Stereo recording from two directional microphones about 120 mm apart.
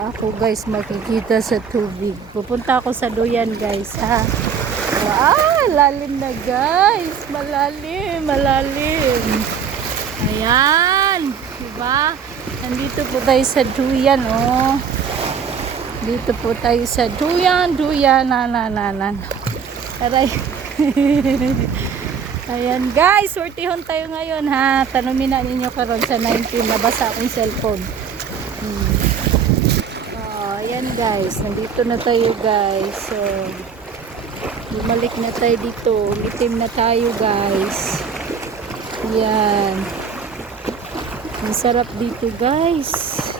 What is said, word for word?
Ako guys, makikita sa tubig. Pupunta ako sa duyan guys ha. Ah, lalim na guys. Malalim, malalim. Ayan, diba? Nandito po tayo sa duyan oh. Dito po tayo sa duyan, duyan, nanananan. Aray. Ayan guys, sortihon tayo ngayon ha. Tanumin na ninyo karon sa nineteen, nabasa akong cellphone. Hmm. Ayan guys, nandito na tayo guys. So, bumalik na tayo dito. Ulitin na tayo guys. Ayan. Ang sarap dito guys.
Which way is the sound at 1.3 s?
Centre (ahead or behind).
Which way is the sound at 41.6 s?
50° right (ahead or behind).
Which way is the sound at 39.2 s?
45° right (ahead or behind).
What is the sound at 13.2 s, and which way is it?
Speech, centre (ahead or behind).